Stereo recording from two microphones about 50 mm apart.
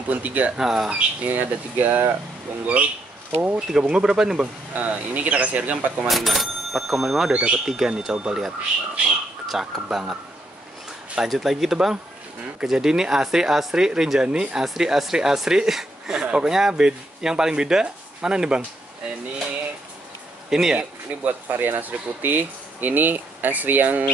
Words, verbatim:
pun tiga. Nah. Ini ada tiga bonggol. Oh, tiga bonggol berapa nih, Bang? Uh, ini kita kasih harga empat koma lima. empat koma lima udah dapat tiga nih, coba lihat. Oh, cakep banget. Lanjut lagi tuh, Bang. Hmm. Jadi ini asri asri Rinjani, asri asri asri. Pokoknya bed yang paling beda mana nih, Bang? Ini ini, ini ya. Ini buat varian asri putih. Ini asri yang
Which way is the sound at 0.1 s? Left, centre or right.
Right.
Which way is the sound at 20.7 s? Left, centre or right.
Right.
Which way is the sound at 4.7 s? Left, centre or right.
Right.